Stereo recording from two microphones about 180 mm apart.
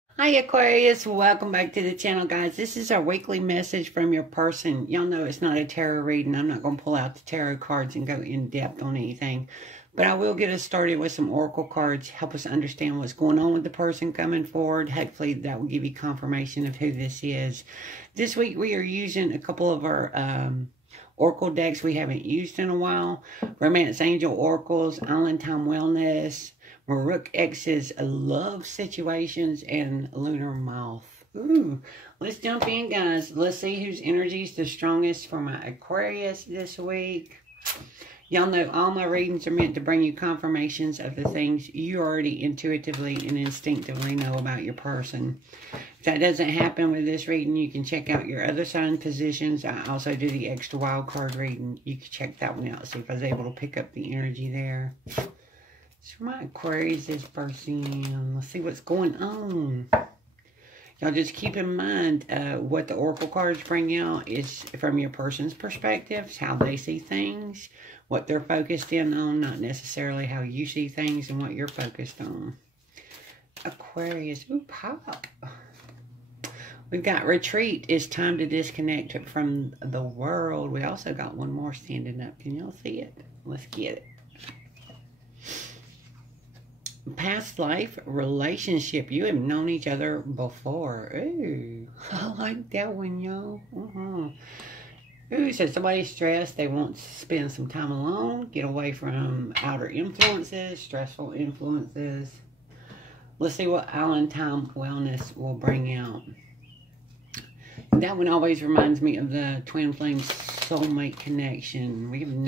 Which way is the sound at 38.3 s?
50° right (ahead or behind).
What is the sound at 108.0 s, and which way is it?
Speech, 45° right (ahead or behind).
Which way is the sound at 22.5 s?
45° right (ahead or behind).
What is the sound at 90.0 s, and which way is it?
Speech, 45° right (ahead or behind).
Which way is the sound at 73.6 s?
55° right (ahead or behind).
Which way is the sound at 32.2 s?
50° right (ahead or behind).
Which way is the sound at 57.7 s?
50° right (ahead or behind).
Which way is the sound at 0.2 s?
40° right (ahead or behind).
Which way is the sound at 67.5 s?
45° right (ahead or behind).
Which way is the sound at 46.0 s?
50° right (ahead or behind).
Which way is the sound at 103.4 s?
45° right (ahead or behind).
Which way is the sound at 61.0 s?
50° right (ahead or behind).